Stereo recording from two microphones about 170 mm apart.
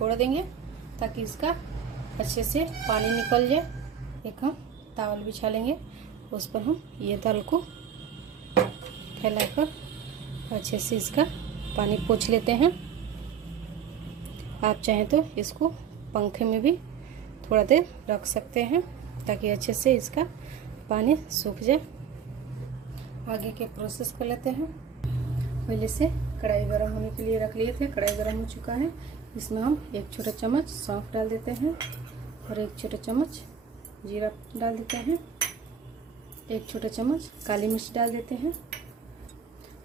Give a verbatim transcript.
छोड़ देंगे ताकि इसका अच्छे से पानी निकल जाए। एक हम तावल बिछा लेंगे, उस पर हम ये दाल को फैलाकर अच्छे से इसका पानी पोंछ लेते हैं। आप चाहें तो इसको पंखे में भी थोड़ा देर रख सकते हैं ताकि अच्छे से इसका पानी सूख जाए। आगे के प्रोसेस कर लेते हैं। पहले से कढ़ाई गर्म होने के लिए रख लिए थे, कढ़ाई गर्म हो चुका है। इसमें हम एक छोटा चम्मच सौंफ डाल देते हैं और एक छोटा चम्मच जीरा डाल देते हैं, एक छोटा चम्मच काली मिर्च डाल देते हैं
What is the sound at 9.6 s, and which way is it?
A woman's voice, 45° right (ahead or behind).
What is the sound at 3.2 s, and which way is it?
Speech, 35° right (ahead or behind).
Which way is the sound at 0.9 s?
35° right (ahead or behind).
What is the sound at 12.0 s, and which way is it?
Speech, 35° right (ahead or behind).